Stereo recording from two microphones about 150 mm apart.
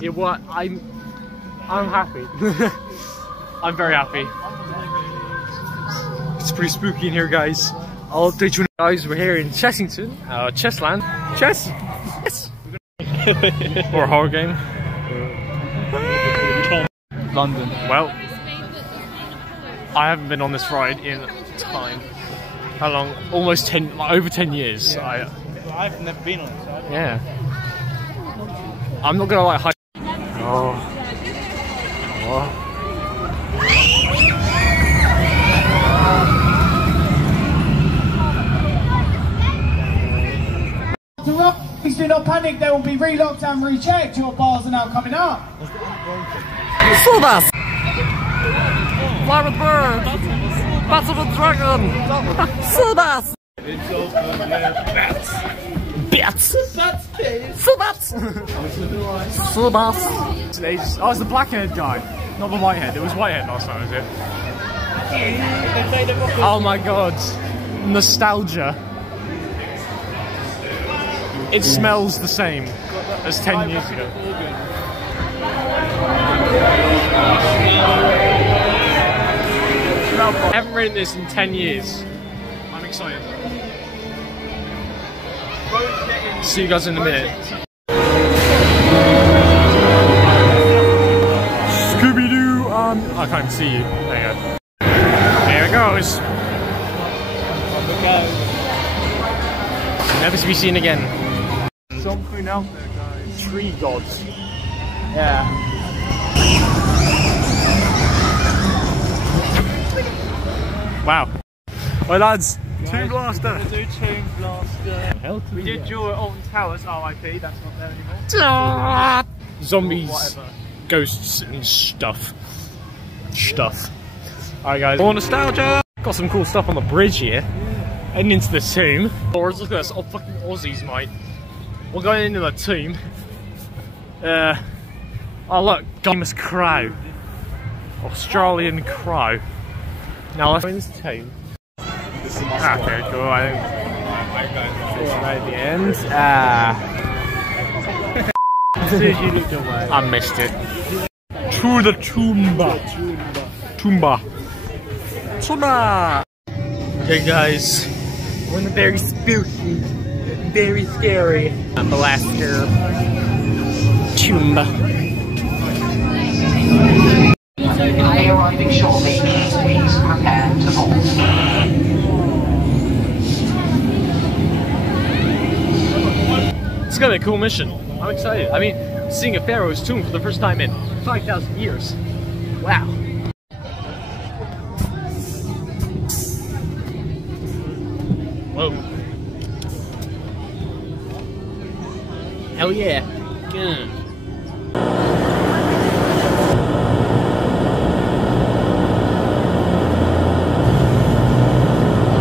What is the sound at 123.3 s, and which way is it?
Speech, 25° right (ahead or behind).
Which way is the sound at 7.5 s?
15° right (ahead or behind).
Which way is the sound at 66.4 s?
Centre (ahead or behind).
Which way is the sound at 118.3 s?
30° right (ahead or behind).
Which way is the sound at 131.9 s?
5° right (ahead or behind).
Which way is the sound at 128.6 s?
25° right (ahead or behind).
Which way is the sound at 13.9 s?
5° left (ahead or behind).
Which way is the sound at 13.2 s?
55° left (ahead or behind).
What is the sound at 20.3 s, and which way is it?
A man's voice, centre (ahead or behind).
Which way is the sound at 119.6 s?
35° right (ahead or behind).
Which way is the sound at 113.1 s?
15° right (ahead or behind).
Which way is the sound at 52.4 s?
Centre (ahead or behind).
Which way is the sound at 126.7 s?
35° right (ahead or behind).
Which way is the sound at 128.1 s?
45° right (ahead or behind).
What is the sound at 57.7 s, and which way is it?
Speech, 15° right (ahead or behind).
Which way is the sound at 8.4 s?
5° right (ahead or behind).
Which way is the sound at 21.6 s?
30° left (ahead or behind).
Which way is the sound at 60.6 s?
20° right (ahead or behind).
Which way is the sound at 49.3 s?
15° right (ahead or behind).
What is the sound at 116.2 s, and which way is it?
Speech, 15° left (ahead or behind).